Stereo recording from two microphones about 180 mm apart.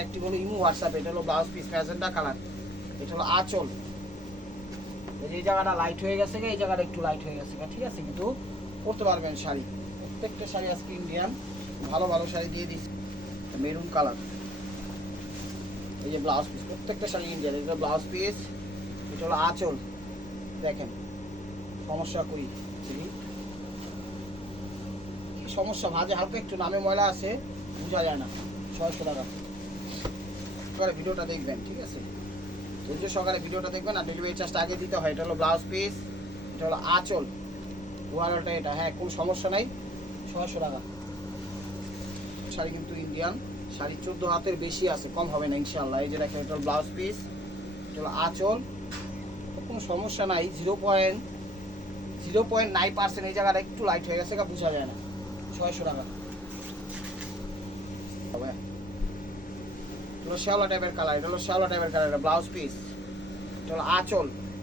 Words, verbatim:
একটি হলো imo WhatsApp, এটা হলো ব্লাউজ পিস ম্যাজেন্টা কালার, এটা হলো আঁচল। এই জায়গাটা লাইট হয়ে গেছে, এই জায়গাটা একটু লাইট হয়ে গেছে, ঠিক আছে, কিন্তু পরতে পারবেন শাড়ি। প্রত্যেকটা শাড়ি আজকে ইন্ডিয়ান ভালো ভালো শাড়ি দিয়ে দিচ্ছি। মেরুন কালার, এই যে ব্লাউজ পিস, প্রত্যেকটা শাড়ি ইন্ডিয়ান। এটা ব্লাউজ পিস, এটা হলো আঁচল। দেখেন সমস্যা করি সমস্যা ভাজে হালকা একটু নামে ময়লা আছে, বোঝা যায় না। ছয়শো টাকা করে ভিডিওটা দেখবেন, ঠিক আছে, ধৈর্য সহকারে ভিডিওটা দেখবেন। আর ডেলিভারি চার্জটা আগে দিতে হয়। এটা হলো ব্লাউজ পিস, এটা হলো আঁচল, ওয়ালটা এটা, হ্যাঁ কোনো সমস্যা নাই। ছয়শো টাকা শাড়ি কিন্তু ইন্ডিয়ান শাড়ি, চোদ্দো হাতের বেশি আছে, কম হবে না ইনশাল্লাহ। এই যে দেখেন এটা হলো ব্লাউজ পিস, এটা হলো আঁচল, কোনো সমস্যা নাই। Zero point zero point nine percent এই জায়গাটা একটু লাইট হয়ে গেছে, বোঝা যায় না। ছয়শো টাকা শ্যাওলা টাইপের কালার, এটা হলো শ্যাওলা টাইপের কালার, ব্লাউজ পিস, এটা হলো আঁচল।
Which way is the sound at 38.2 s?
35° right (ahead or behind).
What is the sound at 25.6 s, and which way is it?
A man's voice, 35° right (ahead or behind).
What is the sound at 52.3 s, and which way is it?
Speech, 20° right (ahead or behind).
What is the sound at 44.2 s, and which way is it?
Speech, 25° right (ahead or behind).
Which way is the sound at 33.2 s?
25° right (ahead or behind).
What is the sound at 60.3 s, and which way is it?
Speech, 25° right (ahead or behind).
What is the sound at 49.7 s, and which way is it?
Speech, 30° right (ahead or behind).